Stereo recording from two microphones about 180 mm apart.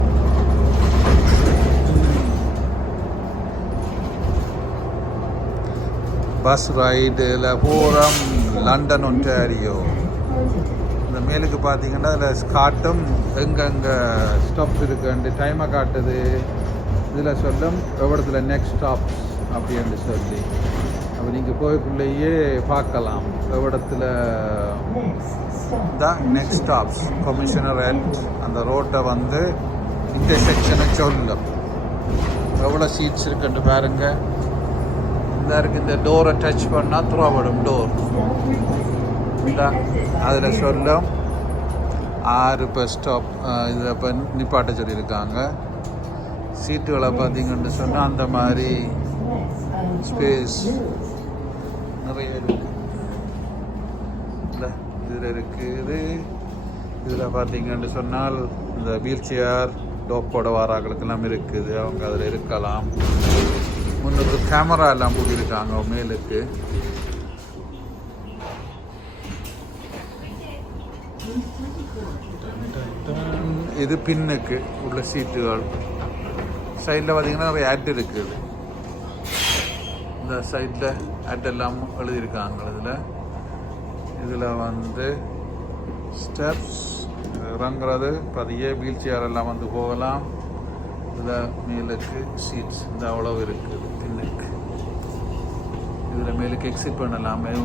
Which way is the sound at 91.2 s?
15° right (ahead or behind).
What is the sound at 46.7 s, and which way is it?
Speech, 15° right (ahead or behind).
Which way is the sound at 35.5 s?
10° right (ahead or behind).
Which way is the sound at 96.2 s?
10° right (ahead or behind).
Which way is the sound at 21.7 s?
Centre (ahead or behind).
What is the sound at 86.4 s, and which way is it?
Speech, 15° right (ahead or behind).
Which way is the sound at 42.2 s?
15° right (ahead or behind).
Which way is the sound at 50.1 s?
15° right (ahead or behind).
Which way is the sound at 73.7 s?
15° right (ahead or behind).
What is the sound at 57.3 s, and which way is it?
Speech, 10° right (ahead or behind).